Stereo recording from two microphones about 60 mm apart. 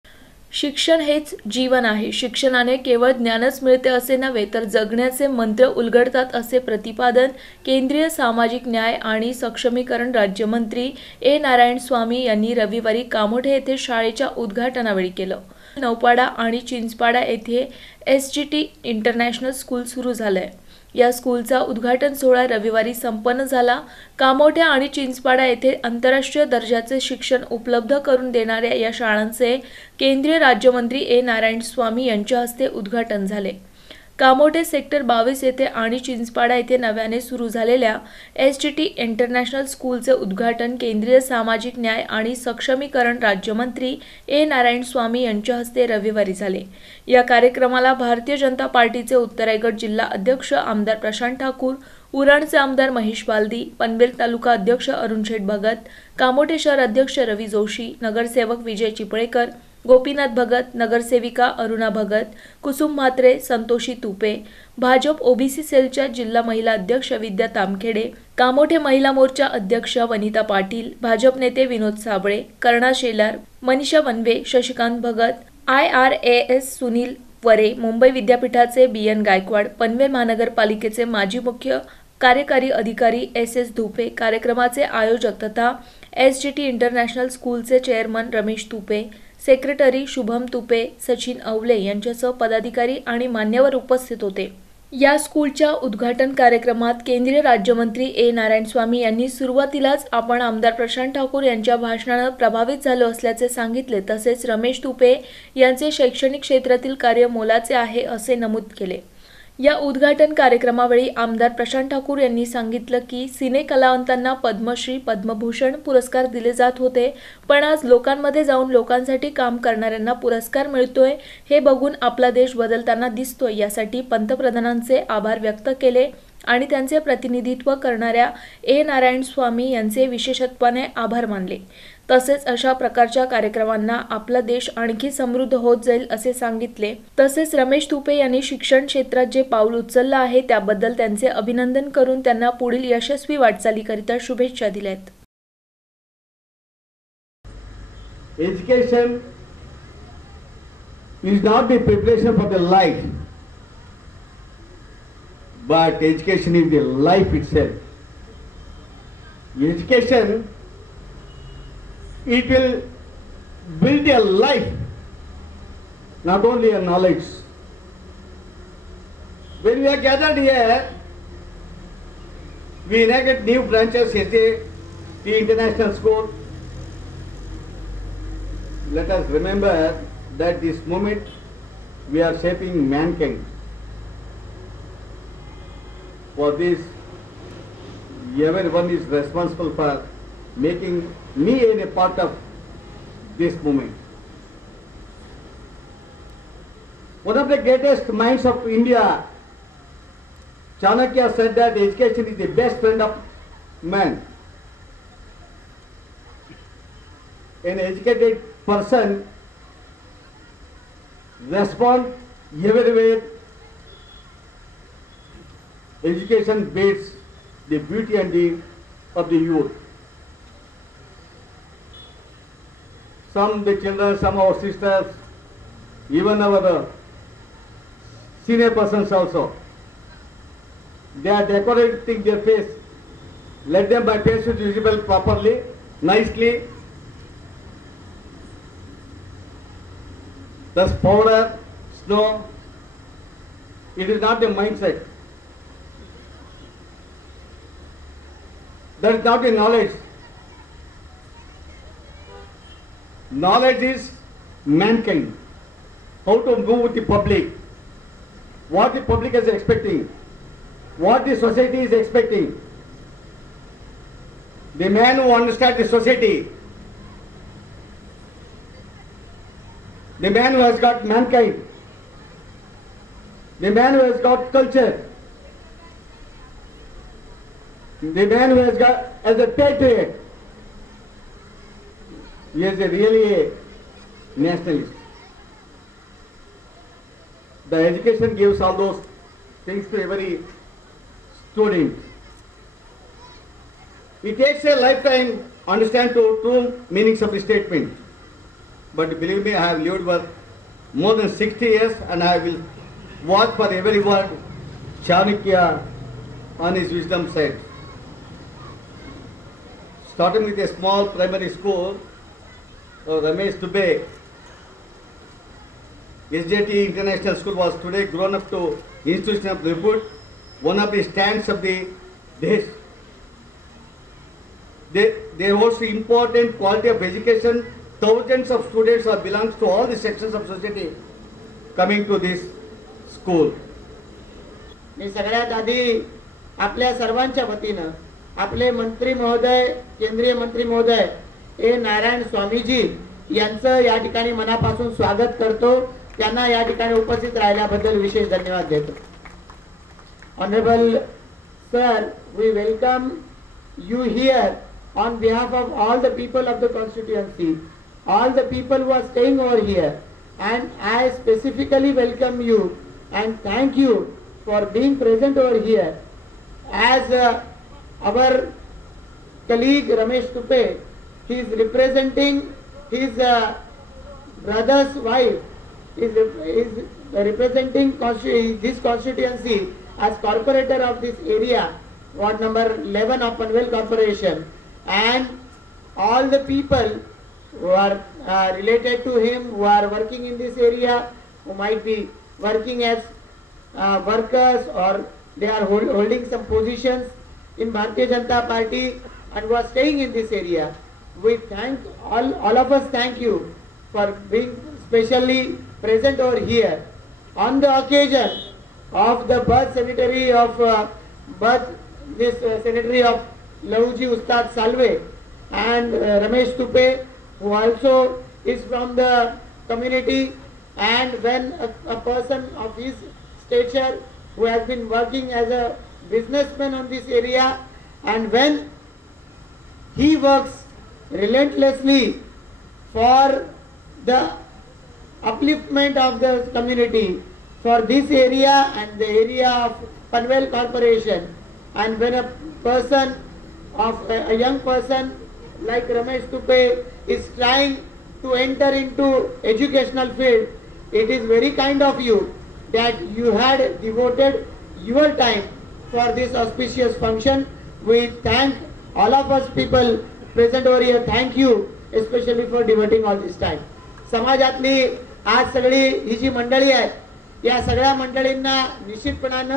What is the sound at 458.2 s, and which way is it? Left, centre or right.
A man's voice, left.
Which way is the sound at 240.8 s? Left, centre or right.
Right.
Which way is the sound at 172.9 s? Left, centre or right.
Left.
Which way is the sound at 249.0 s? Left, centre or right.
Left.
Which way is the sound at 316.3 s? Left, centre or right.
Left.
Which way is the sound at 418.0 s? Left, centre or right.
Right.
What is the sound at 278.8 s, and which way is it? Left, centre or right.
Speech, left.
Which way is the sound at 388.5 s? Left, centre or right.
Right.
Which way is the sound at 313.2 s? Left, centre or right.
Left.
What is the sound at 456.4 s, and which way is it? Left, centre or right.
Speech, right.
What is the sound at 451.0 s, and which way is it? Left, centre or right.
Speech, right.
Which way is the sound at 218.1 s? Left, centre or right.
Right.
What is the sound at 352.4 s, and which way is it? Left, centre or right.
A man's voice, right.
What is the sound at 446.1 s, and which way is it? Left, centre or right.
Speech, left.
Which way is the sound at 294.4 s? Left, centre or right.
Left.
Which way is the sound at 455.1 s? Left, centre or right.
Left.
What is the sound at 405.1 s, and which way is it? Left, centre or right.
A woman's voice, left.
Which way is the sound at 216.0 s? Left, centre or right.
Right.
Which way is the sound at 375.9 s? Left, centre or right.
Right.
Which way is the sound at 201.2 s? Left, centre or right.
Right.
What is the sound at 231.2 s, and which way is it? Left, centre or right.
A man's voice, right.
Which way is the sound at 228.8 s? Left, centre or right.
Right.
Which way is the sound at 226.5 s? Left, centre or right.
Right.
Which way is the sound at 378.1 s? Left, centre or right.
Right.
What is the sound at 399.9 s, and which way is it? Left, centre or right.
A woman's voice, right.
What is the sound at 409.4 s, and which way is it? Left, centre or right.
A woman's voice, right.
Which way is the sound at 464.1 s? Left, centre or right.
Left.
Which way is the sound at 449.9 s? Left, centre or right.
Left.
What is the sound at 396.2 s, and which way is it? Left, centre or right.
Speech, right.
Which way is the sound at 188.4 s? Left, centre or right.
Right.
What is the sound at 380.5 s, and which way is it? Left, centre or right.
Speech, left.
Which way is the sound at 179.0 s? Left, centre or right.
Right.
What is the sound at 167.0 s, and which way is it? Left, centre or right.
Speech, right.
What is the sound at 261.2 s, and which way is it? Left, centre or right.
Speech, right.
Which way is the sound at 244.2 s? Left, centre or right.
Left.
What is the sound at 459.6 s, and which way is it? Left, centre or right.
Speech, left.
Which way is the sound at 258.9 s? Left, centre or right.
Right.